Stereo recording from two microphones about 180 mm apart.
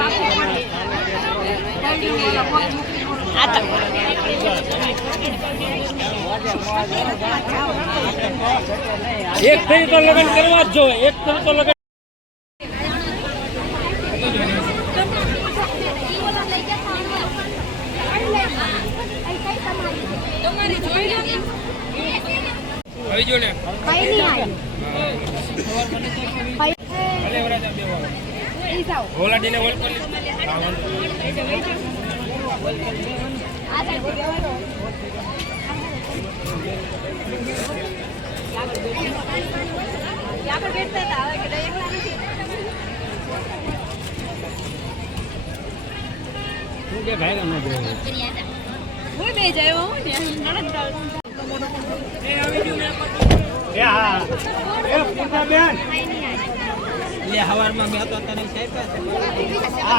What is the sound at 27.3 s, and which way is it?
Speech, 55° right (ahead or behind).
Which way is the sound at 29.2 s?
55° right (ahead or behind).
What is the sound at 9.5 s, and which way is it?
A man's voice, 35° left (ahead or behind).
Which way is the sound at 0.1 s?
55° right (ahead or behind).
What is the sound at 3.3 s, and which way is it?
Speech, centre (ahead or behind).